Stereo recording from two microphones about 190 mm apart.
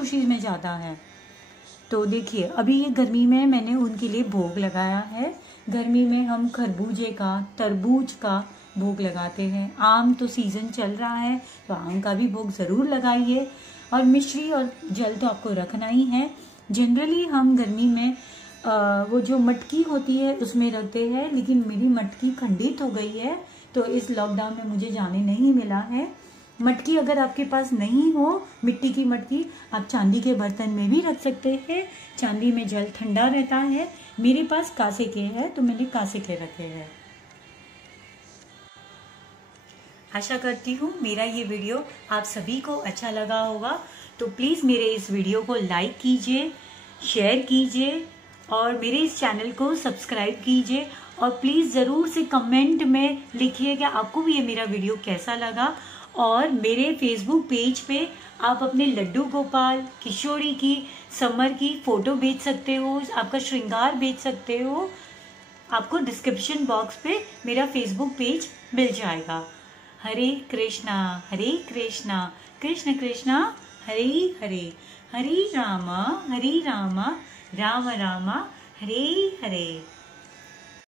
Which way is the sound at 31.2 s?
35° left (ahead or behind).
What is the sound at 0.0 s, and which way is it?
A woman's voice, 15° left (ahead or behind).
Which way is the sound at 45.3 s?
Centre (ahead or behind).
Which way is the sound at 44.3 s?
10° left (ahead or behind).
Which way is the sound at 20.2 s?
20° left (ahead or behind).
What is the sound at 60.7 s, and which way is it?
A woman's voice, 5° left (ahead or behind).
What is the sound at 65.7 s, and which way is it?
A woman's voice, 5° left (ahead or behind).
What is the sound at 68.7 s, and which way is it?
A woman's voice, centre (ahead or behind).